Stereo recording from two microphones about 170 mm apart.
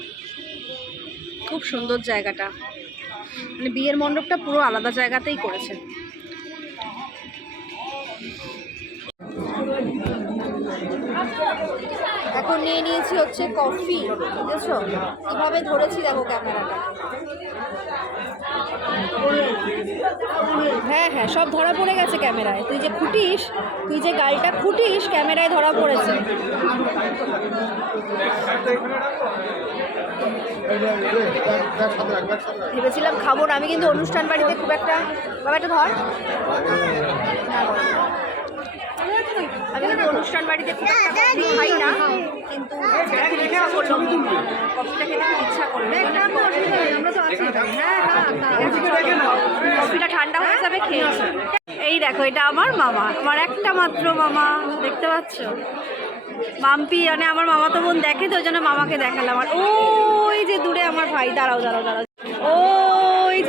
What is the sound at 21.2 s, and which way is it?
Speech, 40° right (ahead or behind).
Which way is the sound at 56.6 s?
10° left (ahead or behind).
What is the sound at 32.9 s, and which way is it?
Speech, 5° left (ahead or behind).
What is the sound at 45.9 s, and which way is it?
Speech, 40° right (ahead or behind).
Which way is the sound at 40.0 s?
10° left (ahead or behind).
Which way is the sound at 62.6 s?
Centre (ahead or behind).